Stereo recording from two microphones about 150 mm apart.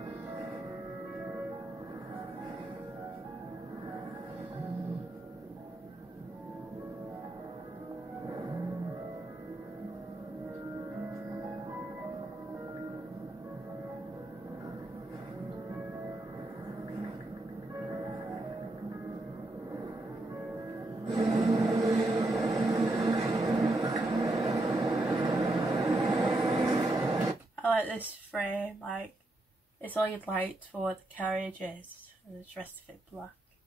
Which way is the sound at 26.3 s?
25° right (ahead or behind).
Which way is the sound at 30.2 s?
10° left (ahead or behind).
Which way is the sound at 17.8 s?
20° right (ahead or behind).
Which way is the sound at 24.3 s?
20° right (ahead or behind).